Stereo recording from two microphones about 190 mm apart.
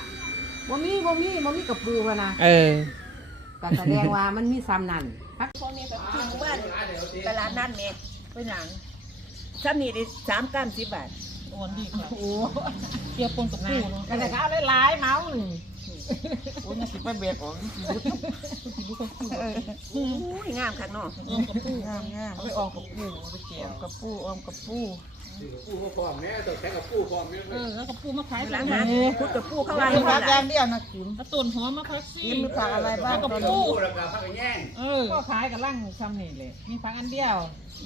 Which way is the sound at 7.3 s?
15° right (ahead or behind).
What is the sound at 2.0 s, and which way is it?
A woman's voice, 20° right (ahead or behind).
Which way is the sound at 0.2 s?
75° right (ahead or behind).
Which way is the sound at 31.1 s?
25° right (ahead or behind).